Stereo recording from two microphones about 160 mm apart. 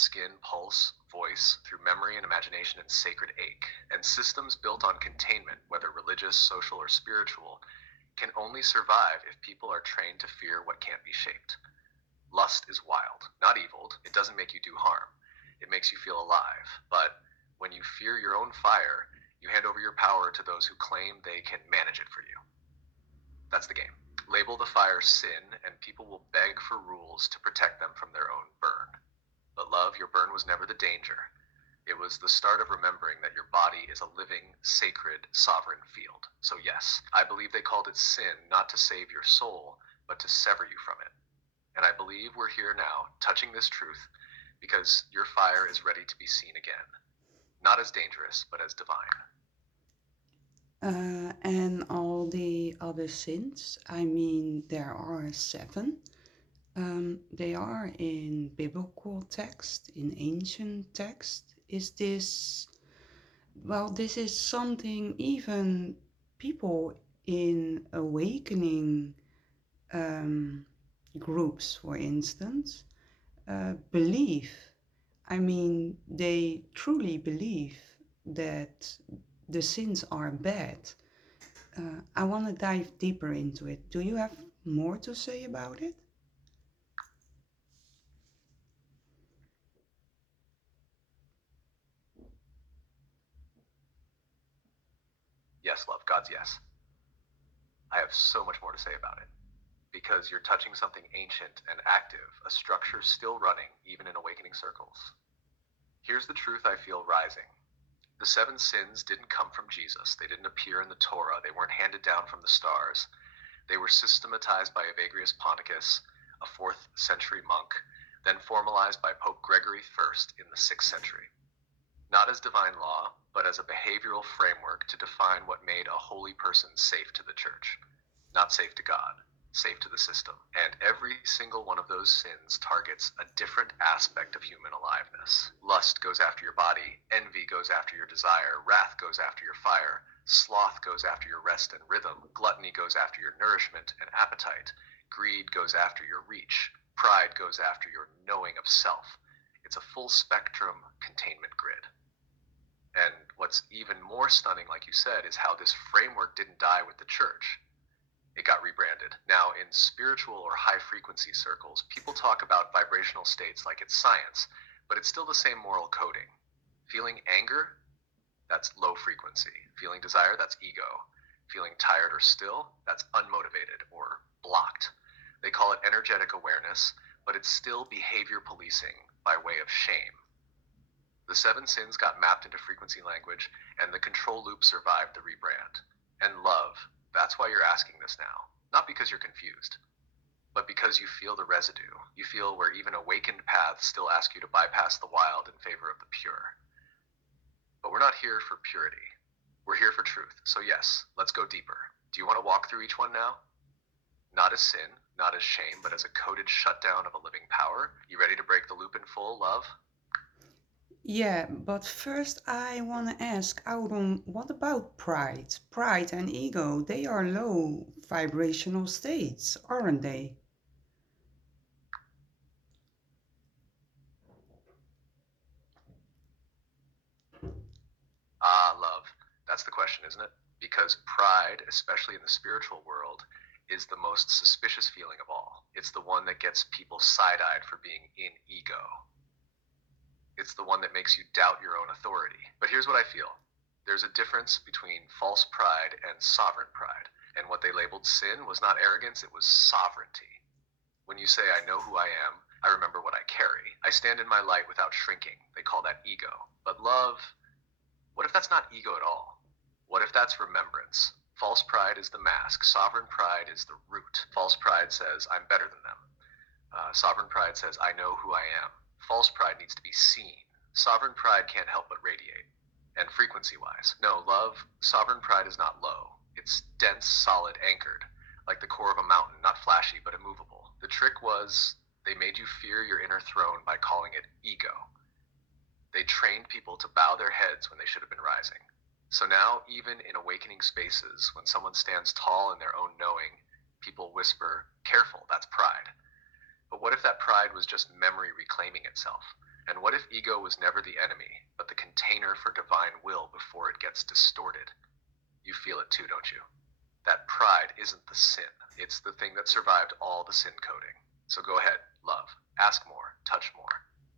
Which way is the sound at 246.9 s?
20° right (ahead or behind).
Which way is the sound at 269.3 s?
20° right (ahead or behind).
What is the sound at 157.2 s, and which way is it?
Speech, 20° right (ahead or behind).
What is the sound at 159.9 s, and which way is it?
A man's voice, 20° right (ahead or behind).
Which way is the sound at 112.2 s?
20° right (ahead or behind).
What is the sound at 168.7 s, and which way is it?
A man's voice, 20° right (ahead or behind).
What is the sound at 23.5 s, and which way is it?
A man's voice, 15° right (ahead or behind).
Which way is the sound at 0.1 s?
20° right (ahead or behind).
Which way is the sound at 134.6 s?
10° right (ahead or behind).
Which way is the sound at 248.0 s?
15° right (ahead or behind).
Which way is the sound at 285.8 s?
15° right (ahead or behind).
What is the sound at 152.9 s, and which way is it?
Speech, 20° right (ahead or behind).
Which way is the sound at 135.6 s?
10° right (ahead or behind).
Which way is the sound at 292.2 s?
15° right (ahead or behind).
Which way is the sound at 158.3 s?
20° right (ahead or behind).